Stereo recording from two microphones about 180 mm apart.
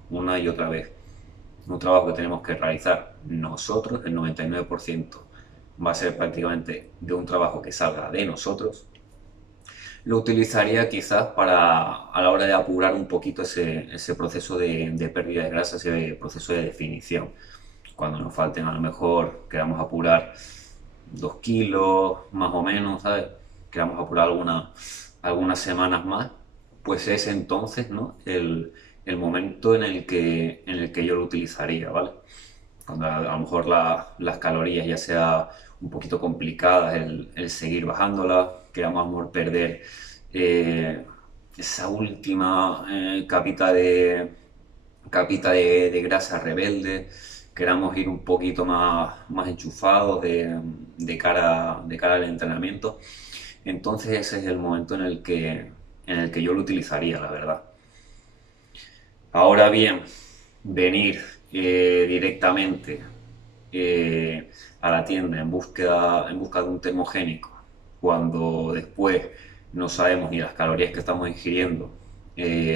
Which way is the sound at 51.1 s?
15° left (ahead or behind).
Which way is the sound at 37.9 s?
15° left (ahead or behind).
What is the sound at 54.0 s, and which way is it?
Speech, 20° left (ahead or behind).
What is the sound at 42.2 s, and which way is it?
Speech, 15° left (ahead or behind).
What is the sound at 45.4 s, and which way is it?
Speech, 20° left (ahead or behind).